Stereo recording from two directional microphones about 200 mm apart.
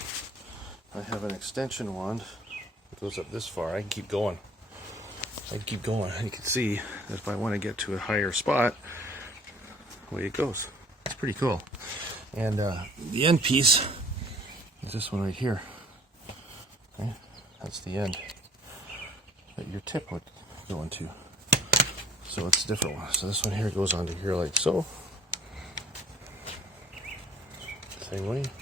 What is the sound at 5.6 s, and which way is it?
Speech, 30° right (ahead or behind).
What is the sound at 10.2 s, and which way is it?
Speech, 10° right (ahead or behind).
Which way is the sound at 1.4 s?
Centre (ahead or behind).